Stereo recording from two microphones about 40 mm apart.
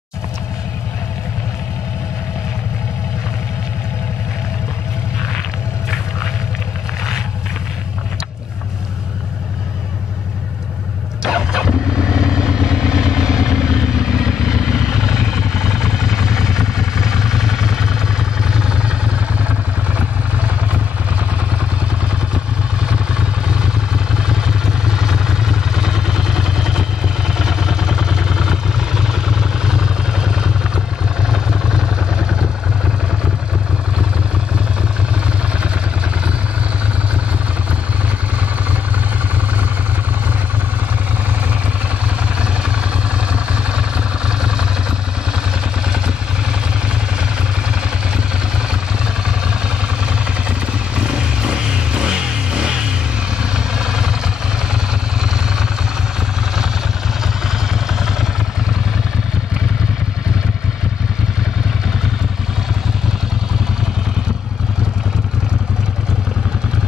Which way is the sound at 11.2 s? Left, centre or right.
Centre.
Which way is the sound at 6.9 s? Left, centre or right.
Centre.